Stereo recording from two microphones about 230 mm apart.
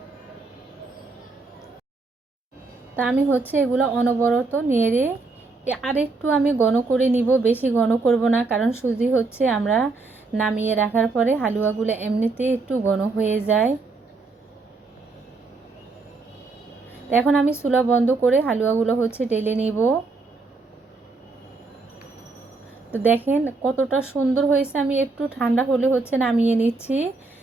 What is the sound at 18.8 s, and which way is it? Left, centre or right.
A woman's voice, centre.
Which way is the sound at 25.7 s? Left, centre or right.
Centre.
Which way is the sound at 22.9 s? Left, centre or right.
Centre.